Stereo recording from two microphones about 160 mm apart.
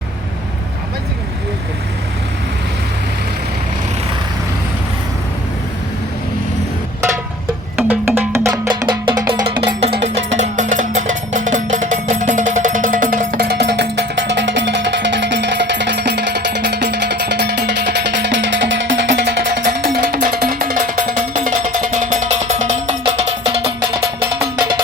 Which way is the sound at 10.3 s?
50° right (ahead or behind).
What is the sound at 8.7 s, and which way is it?
Percussion, 30° right (ahead or behind).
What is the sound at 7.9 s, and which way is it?
Music, 15° right (ahead or behind).